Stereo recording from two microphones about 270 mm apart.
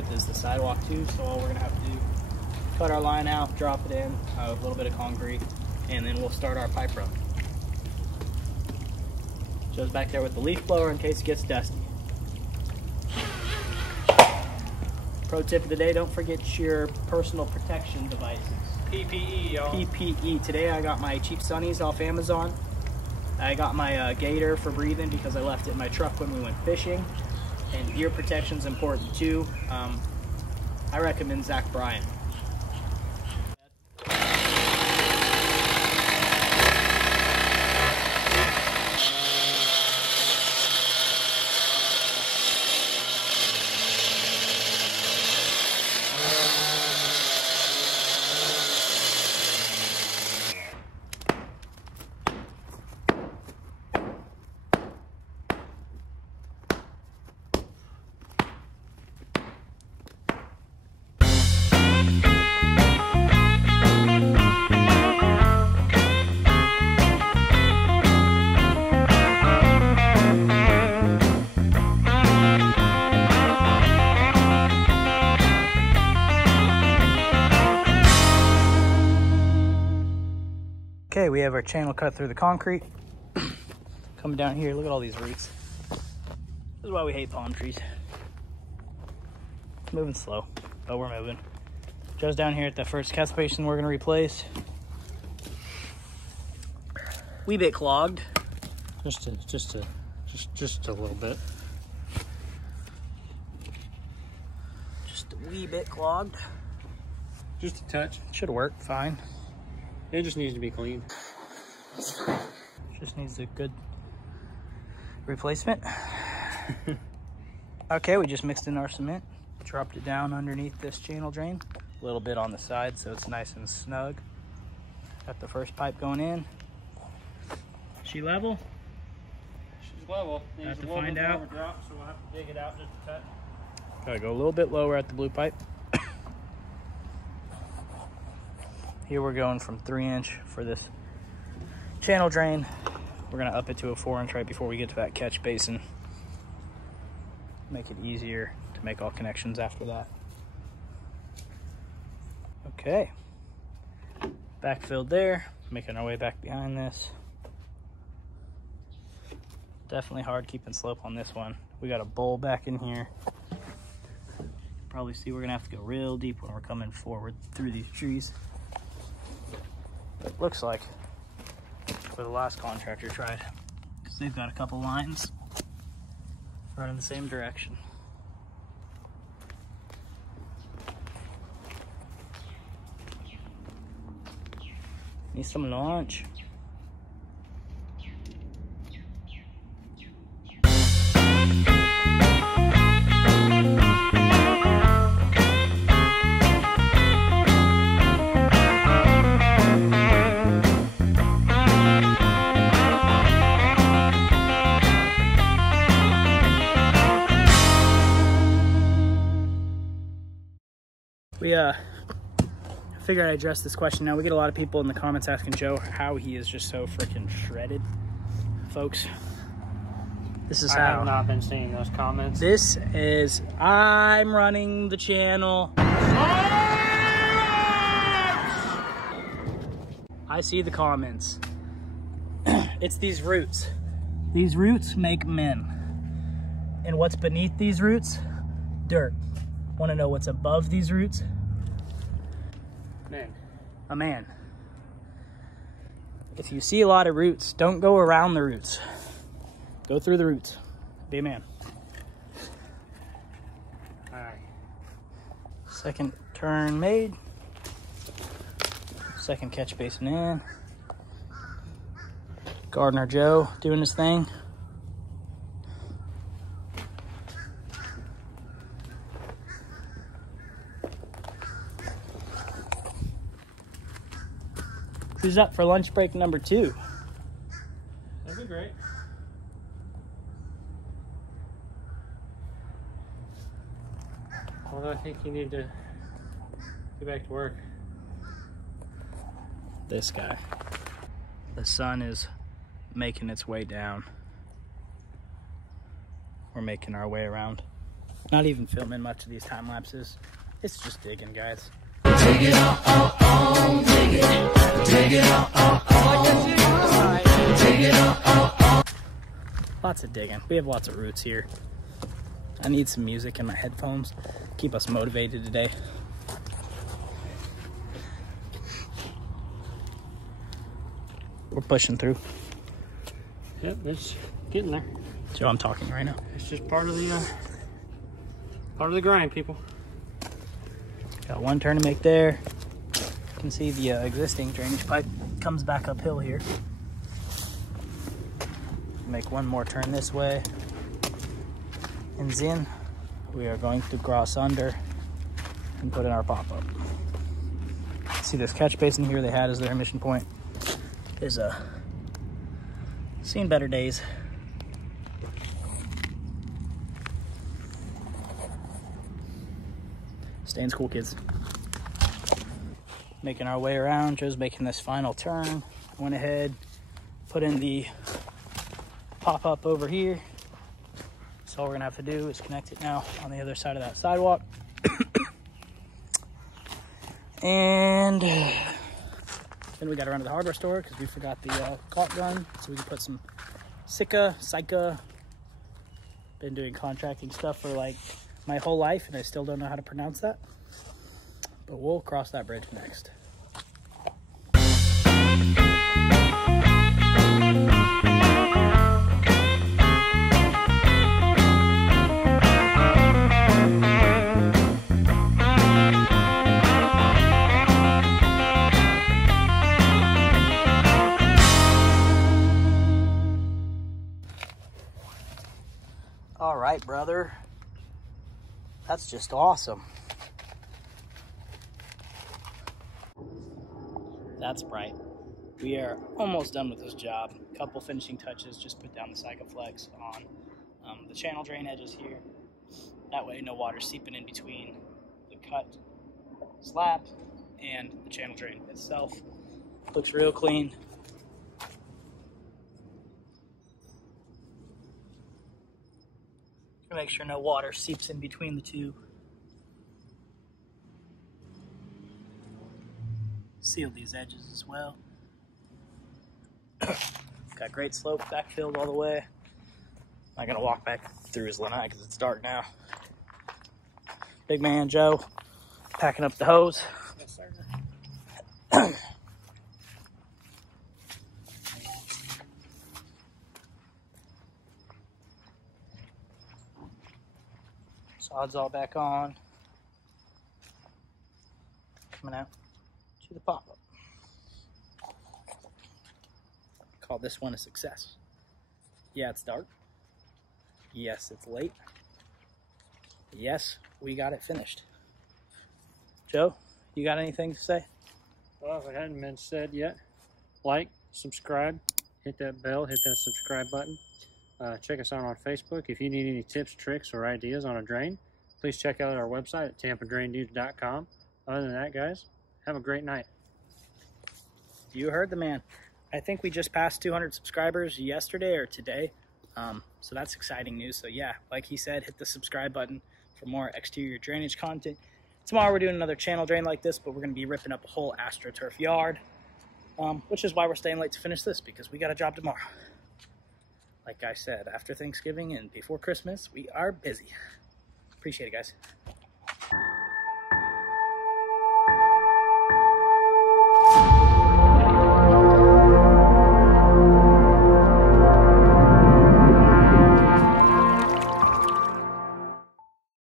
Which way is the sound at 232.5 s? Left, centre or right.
Centre.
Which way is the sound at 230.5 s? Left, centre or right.
Centre.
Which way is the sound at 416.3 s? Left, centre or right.
Centre.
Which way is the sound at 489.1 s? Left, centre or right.
Centre.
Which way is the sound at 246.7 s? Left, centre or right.
Centre.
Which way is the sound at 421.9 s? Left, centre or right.
Centre.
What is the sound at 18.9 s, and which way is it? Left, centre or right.
Speech, centre.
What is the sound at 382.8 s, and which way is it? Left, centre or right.
Speech, centre.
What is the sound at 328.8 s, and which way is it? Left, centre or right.
Speech, right.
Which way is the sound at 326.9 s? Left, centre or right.
Centre.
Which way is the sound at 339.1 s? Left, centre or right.
Centre.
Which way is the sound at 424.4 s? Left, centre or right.
Centre.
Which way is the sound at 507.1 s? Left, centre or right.
Centre.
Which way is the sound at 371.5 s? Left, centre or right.
Centre.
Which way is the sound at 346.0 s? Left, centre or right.
Centre.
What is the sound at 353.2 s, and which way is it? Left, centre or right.
Speech, centre.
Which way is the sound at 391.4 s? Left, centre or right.
Centre.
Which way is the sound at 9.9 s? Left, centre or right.
Centre.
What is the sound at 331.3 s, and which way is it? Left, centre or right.
Speech, centre.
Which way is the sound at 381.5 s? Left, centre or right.
Centre.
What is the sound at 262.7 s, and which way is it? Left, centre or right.
Speech, centre.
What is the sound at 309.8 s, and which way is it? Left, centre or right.
Speech, centre.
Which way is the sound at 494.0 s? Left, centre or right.
Centre.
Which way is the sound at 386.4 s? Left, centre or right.
Centre.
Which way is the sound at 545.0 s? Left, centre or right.
Centre.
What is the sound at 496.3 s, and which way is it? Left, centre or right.
Speech, centre.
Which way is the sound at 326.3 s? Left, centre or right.
Right.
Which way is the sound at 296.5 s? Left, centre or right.
Centre.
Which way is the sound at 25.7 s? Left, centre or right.
Centre.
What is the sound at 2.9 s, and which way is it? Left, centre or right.
Speech, centre.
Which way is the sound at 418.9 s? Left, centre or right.
Centre.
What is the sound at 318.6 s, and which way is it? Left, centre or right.
Gasp, right.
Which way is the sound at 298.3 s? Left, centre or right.
Right.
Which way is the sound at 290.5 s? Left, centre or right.
Centre.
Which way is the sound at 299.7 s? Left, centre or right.
Centre.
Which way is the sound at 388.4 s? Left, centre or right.
Centre.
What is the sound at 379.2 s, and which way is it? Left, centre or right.
Walk, centre.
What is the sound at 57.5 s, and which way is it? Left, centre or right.
Chop, centre.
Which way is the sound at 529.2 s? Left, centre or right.
Right.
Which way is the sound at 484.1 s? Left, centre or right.
Centre.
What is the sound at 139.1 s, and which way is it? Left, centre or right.
Speech, centre.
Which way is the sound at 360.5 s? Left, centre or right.
Centre.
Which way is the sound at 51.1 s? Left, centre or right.
Centre.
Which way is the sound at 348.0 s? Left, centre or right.
Centre.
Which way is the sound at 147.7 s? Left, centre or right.
Centre.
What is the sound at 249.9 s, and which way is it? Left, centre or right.
Speech, centre.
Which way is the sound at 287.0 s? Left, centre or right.
Centre.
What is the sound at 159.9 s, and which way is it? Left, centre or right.
Speech, centre.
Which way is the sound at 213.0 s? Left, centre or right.
Centre.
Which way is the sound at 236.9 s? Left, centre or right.
Centre.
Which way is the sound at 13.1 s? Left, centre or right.
Centre.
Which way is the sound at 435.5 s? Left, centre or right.
Centre.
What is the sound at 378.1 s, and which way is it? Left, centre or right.
Speech, right.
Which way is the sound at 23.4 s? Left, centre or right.
Centre.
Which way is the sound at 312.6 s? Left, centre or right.
Centre.